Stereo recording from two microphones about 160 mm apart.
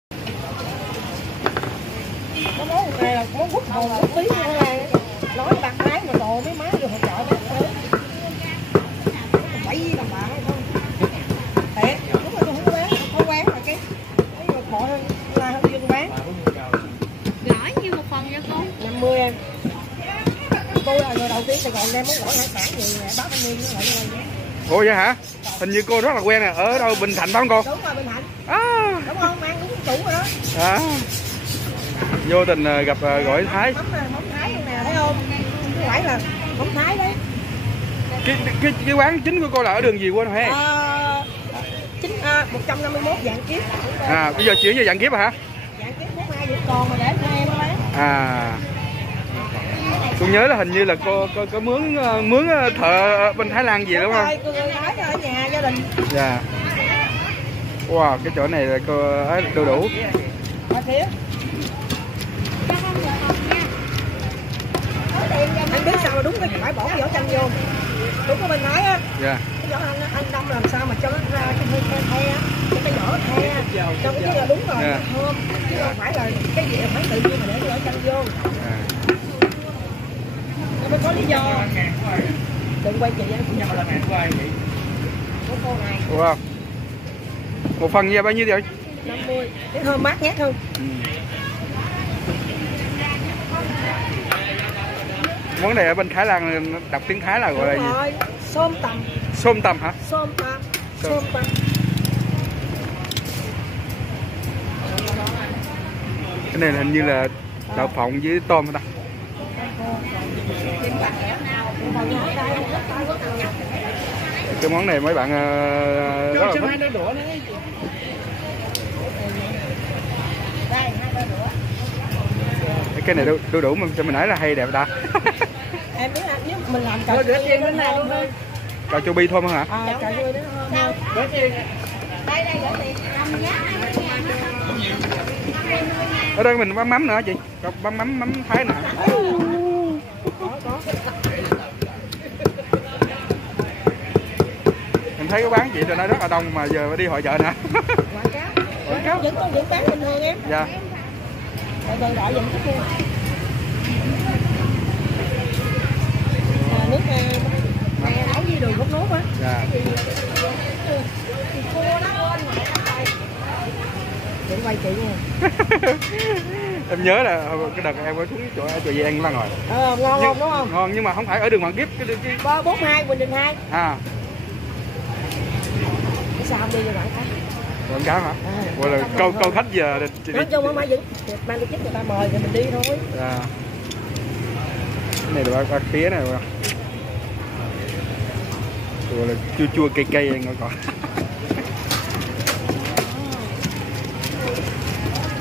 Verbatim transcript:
Cái món này là món quất hồn quất tí nữa này. Nói bạc lái mà đồ mấy má được hỗ trợ bác ơi. Bảy đồng bạc hay không? Thiệt, đúng rồi tôi không có bán, không quán mà cái mọi là không dừng bán. Gỏi nhiêu một phần nha con? năm mươi em. Tôi là người đầu tiên Sài Gòn đem món gỏi hải sản gì bác anh Nguyên lại cho mình. Ủa vậy hả? Hình như cô rất là quen nè, ở đâu Bình Thạnh phải không cô? Đúng rồi, Bình Thạnh. À. Đúng không? Mang đúng chủ rồi đó. À. Vô tình gặp gỏi Thái. Mắm, mắm Thái luôn nè, thấy không? Không phải là mắm Thái đấy. Cái cái cái quán chính của cô là ở đường gì quên hả? À, chính à, một trăm năm mươi mốt Vạn Kiếp. À, bây giờ chuyển về Vạn Kiếp hả? Vạn Kiếp bốn hai vẫn còn mà để cho em nó bán. À. Tôi nhớ là hình như là cô có có mướn mướn thợ bên Thái Lan gì đúng, đúng không? Rồi, người Thái ở nhà gia đình. Dạ. Wow, cái chỗ này là cô ấy đủ đủ. À, thiệt. Anh biết sao mà đúng cái phải bỏ vỏ chanh vô. Đúng của mình nói á. Dạ. Cái vỏ anh anh đâm làm sao mà cho nó ra cái hơi the the á, cái vỏ the cho cái là đúng rồi, yeah. Thơm. Chứ không phải là cái gì phải tự nhiên mà để cái vỏ chanh vô. Yeah. Nó mới có lý do. Đừng quay chị em. Nhưng mà là ngàn của ai vậy? Của cô này. Wow. Một phần gì bao nhiêu vậy? năm mươi. Cái thơm mát nhát hơn. Ừ. Món này ở bên Thái Lan đọc tiếng Thái là gọi là gì? Xôm tầm. Xôm tầm hả? Xôm tầm. Xôm tầm. Cái này hình như là đậu phộng với tôm hả ta? Cái món này mấy bạn uh, rất là thích. Cái này đu đủ mình cho mình nói là hay đẹp ta. Em biết nếu mình làm cà chua chiên đến nào luôn thôi. Cà chua bi thơm hả? À, cà chua nó thơm. Đây đây gửi tiền năm nhá. Ở đây mình bấm mắm nữa chị. Bấm mắm mắm Thái nè. Mình thấy có bán chị rồi nó rất là đông mà giờ phải đi hội chợ nè. Quảng cáo. Quảng cáo vẫn có vẫn bán bình thường em. Dạ. Rồi đợi dùm cái luôn. À, nước này nấu với đường hút nốt á. Dạ. Cua đó bên ngoài đây. Chị quay chị nha. Em nhớ là cái đợt em có xuống chỗ Trà Giang lần rồi. Ờ, ngon nhưng, không đúng không? Ngon nhưng mà không phải ở đường Vạn Kiếp cái cái bốn hai Bình Định hai. À. Cái sao đi cho bạn khách. Quảng cáo hả? À, gọi là câu câu khách giờ chị đi. Nói chung mà vẫn mang đi chích người ta mời thì mình đi thôi. Dạ. Cái này là bạc tía này rồi. Gọi là chua chua cây cây ngon còn.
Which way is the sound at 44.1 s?
Centre (ahead or behind).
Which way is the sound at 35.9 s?
20° left (ahead or behind).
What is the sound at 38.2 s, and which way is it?
Speech, 5° right (ahead or behind).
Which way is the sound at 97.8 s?
20° left (ahead or behind).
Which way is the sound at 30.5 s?
Centre (ahead or behind).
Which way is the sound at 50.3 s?
10° left (ahead or behind).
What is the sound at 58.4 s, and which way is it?
Speech, 5° left (ahead or behind).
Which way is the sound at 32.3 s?
10° left (ahead or behind).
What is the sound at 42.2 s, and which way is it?
Vehicle, 10° left (ahead or behind).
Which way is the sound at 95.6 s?
Centre (ahead or behind).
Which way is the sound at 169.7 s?
25° left (ahead or behind).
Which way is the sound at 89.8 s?
15° left (ahead or behind).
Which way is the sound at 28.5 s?
10° left (ahead or behind).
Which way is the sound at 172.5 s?
20° left (ahead or behind).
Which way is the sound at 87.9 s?
Centre (ahead or behind).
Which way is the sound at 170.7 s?
10° right (ahead or behind).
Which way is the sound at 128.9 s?
Centre (ahead or behind).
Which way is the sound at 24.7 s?
Centre (ahead or behind).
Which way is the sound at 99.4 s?
Centre (ahead or behind).